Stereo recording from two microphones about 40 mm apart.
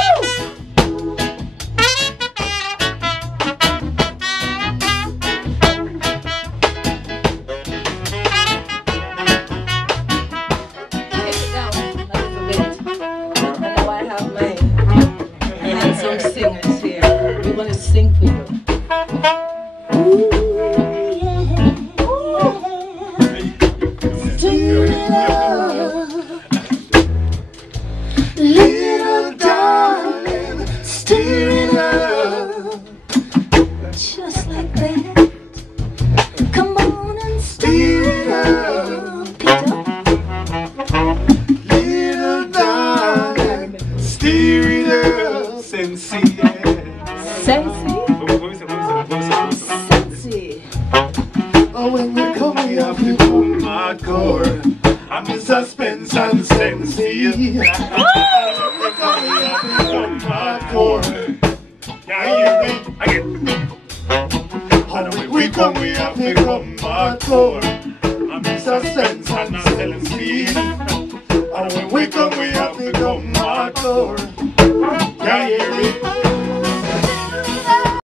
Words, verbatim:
Singers here. We want to sing for you. Ooh, yeah, yeah. Still little darling, still love, just like that. Come on and still up, Peter. Little darling, still up. Sensi, yeah. Sensi? Sensi. Oh, when you come here, I feel boom, hardcore. I'm in suspense and sensi. When you come here, I feel boom, hardcore. Yeah, hear me? Again. Oh, when we come here, I feel boom, hardcore. I'm in suspense and sensi. And when we come here, I feel boom, hardcore. Yeah, hear me?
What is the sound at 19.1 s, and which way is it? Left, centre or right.
Music, centre.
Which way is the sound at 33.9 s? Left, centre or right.
Left.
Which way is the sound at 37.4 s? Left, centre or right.
Left.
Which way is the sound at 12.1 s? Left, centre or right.
Centre.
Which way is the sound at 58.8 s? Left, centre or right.
Left.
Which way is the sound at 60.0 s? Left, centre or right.
Centre.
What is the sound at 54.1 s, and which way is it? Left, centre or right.
Music, left.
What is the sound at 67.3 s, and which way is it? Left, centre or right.
Music, left.